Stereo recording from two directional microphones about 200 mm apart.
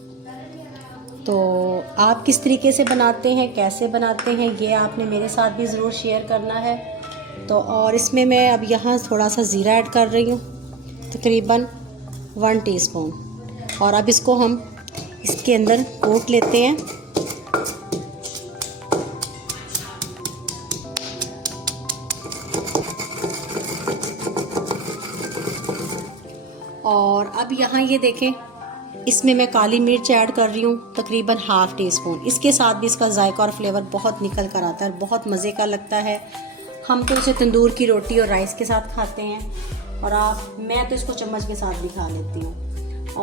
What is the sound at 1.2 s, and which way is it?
A woman's voice, 50° right (ahead or behind).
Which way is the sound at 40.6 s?
60° right (ahead or behind).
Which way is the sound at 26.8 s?
45° right (ahead or behind).